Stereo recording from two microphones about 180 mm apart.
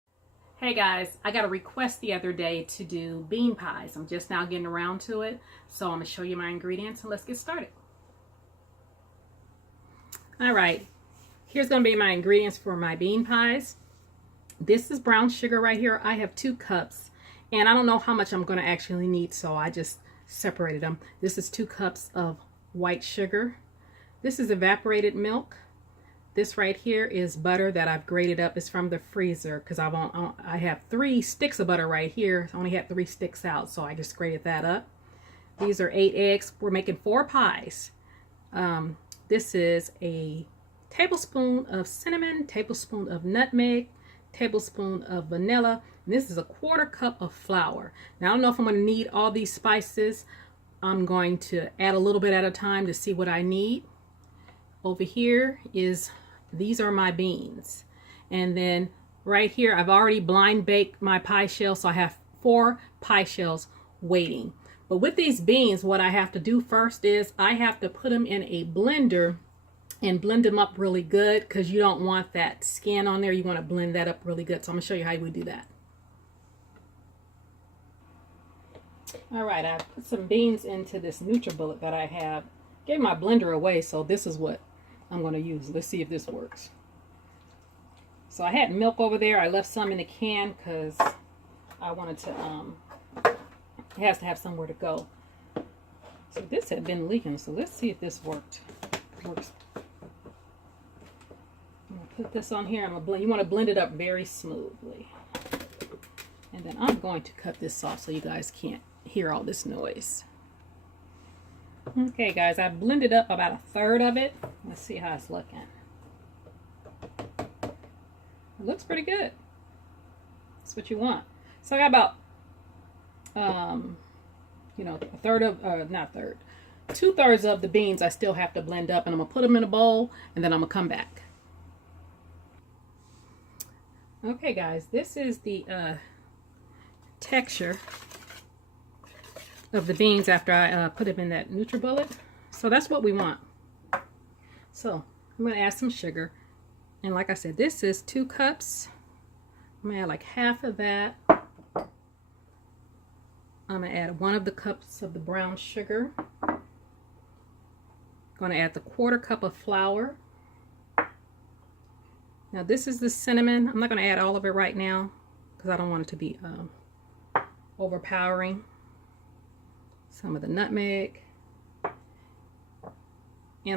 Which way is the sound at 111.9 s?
45° right (ahead or behind).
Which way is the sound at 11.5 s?
65° right (ahead or behind).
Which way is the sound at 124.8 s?
40° right (ahead or behind).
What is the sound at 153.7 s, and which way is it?
Speech, 60° right (ahead or behind).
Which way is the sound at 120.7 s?
45° right (ahead or behind).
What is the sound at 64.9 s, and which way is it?
Speech, 50° right (ahead or behind).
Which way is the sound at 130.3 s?
60° right (ahead or behind).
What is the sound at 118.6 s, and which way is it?
Speech, 45° right (ahead or behind).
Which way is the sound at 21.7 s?
65° right (ahead or behind).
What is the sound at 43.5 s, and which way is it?
Speech, 60° right (ahead or behind).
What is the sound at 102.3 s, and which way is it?
A woman's voice, 40° right (ahead or behind).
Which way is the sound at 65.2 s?
50° right (ahead or behind).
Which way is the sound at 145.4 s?
60° right (ahead or behind).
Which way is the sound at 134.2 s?
55° right (ahead or behind).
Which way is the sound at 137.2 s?
60° right (ahead or behind).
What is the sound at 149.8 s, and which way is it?
Speech, 60° right (ahead or behind).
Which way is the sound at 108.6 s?
50° right (ahead or behind).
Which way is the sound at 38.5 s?
60° right (ahead or behind).